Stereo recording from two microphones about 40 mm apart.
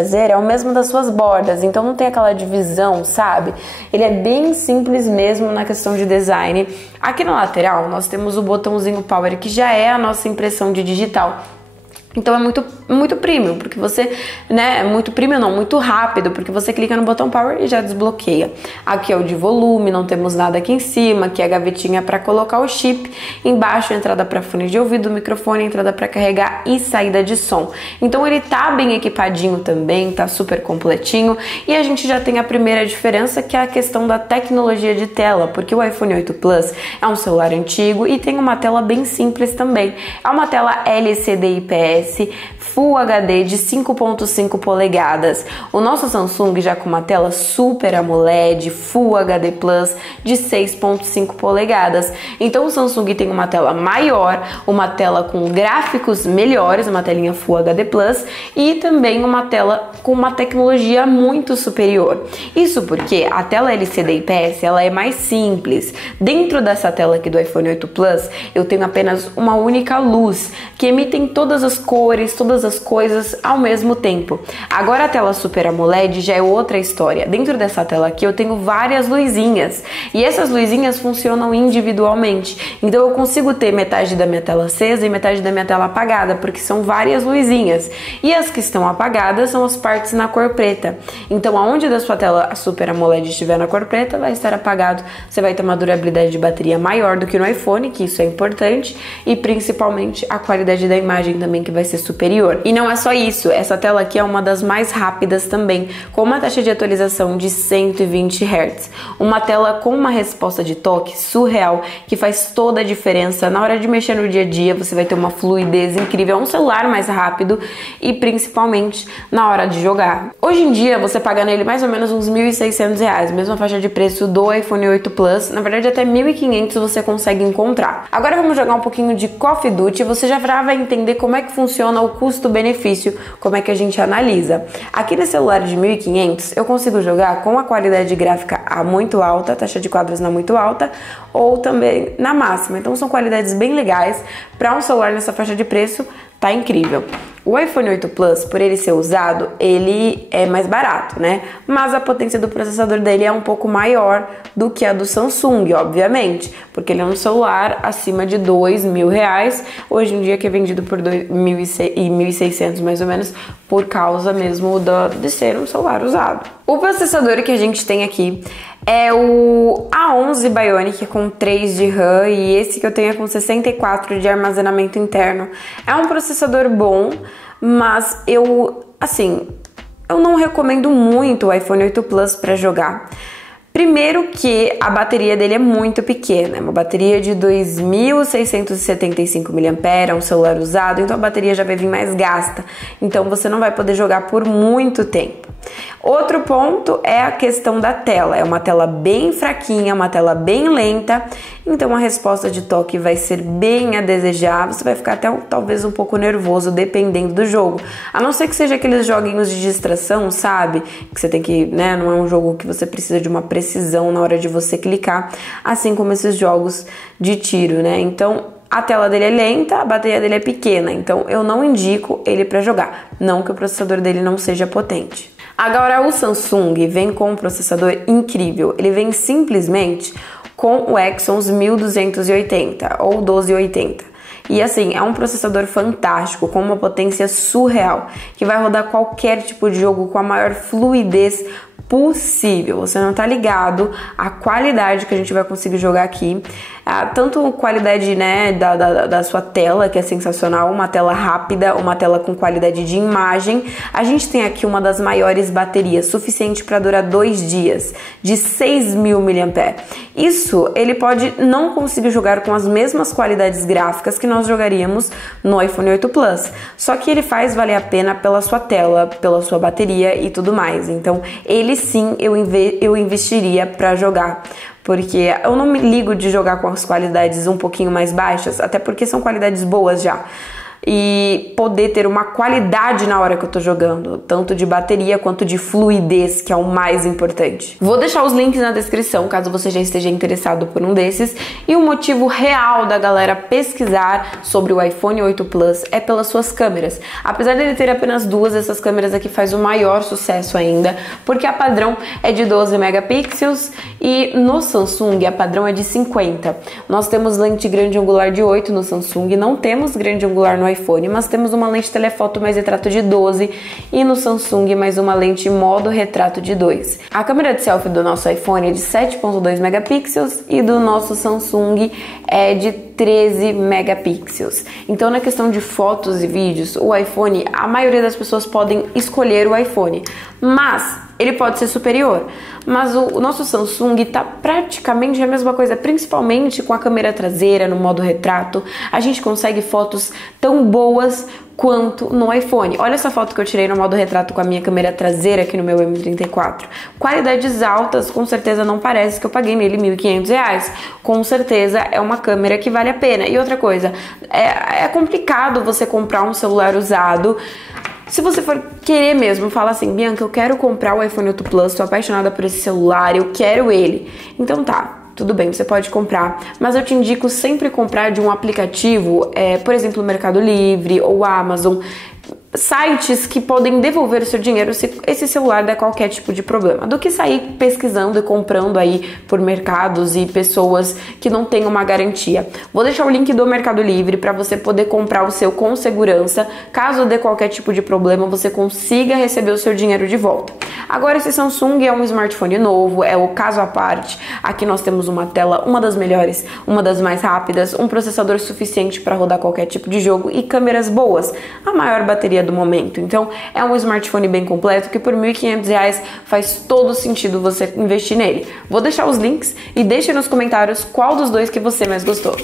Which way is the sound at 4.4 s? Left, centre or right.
Right.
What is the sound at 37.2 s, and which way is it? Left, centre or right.
Speech, centre.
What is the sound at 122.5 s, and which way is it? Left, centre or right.
A woman's voice, centre.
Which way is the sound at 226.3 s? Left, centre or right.
Left.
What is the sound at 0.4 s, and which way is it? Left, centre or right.
A woman's voice, centre.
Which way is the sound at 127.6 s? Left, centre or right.
Centre.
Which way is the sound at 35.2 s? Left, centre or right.
Centre.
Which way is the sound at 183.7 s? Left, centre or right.
Centre.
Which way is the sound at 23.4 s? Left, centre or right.
Centre.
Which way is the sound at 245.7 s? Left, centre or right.
Left.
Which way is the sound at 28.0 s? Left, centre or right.
Centre.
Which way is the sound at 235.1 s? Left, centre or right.
Centre.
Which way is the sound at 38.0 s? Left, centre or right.
Centre.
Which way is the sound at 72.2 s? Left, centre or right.
Centre.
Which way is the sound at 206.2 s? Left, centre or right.
Centre.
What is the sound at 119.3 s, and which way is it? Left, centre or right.
A woman's voice, centre.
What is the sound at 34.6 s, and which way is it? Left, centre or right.
A woman's voice, right.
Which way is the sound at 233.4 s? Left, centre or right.
Centre.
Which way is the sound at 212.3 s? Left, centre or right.
Centre.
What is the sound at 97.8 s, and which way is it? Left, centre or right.
A woman's voice, centre.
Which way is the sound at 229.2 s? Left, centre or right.
Centre.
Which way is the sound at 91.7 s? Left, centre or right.
Centre.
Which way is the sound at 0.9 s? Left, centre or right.
Centre.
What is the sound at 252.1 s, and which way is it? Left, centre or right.
A woman's voice, centre.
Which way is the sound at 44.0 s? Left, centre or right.
Centre.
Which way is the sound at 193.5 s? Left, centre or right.
Centre.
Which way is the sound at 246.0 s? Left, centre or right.
Centre.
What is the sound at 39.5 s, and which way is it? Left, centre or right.
A woman's voice, centre.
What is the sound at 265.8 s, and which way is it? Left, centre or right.
A woman's voice, centre.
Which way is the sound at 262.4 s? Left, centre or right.
Centre.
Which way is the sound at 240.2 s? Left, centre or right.
Left.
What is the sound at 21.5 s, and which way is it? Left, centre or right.
A woman's voice, centre.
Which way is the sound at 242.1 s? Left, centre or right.
Centre.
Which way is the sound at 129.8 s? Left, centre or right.
Centre.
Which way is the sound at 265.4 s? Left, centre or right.
Left.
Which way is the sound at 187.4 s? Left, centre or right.
Centre.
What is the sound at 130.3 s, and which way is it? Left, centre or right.
A woman's voice, right.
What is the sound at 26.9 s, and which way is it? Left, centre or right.
A woman's voice, centre.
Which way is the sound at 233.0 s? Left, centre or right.
Centre.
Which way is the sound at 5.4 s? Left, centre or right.
Right.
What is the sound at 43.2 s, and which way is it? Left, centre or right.
Speech, centre.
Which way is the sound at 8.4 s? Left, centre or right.
Centre.